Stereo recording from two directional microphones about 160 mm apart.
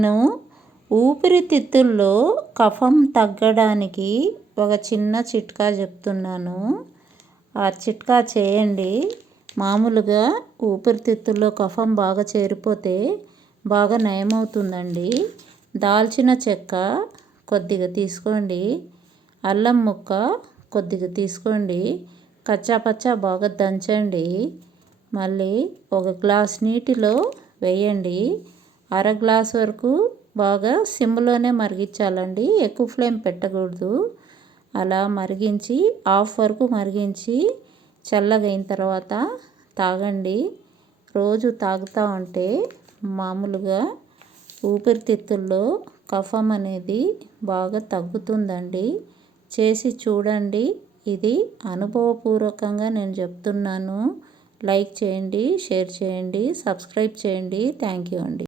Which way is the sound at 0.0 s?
15° right (ahead or behind).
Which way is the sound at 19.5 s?
30° right (ahead or behind).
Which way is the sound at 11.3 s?
35° right (ahead or behind).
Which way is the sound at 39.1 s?
25° right (ahead or behind).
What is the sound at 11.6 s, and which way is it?
Speech, 25° right (ahead or behind).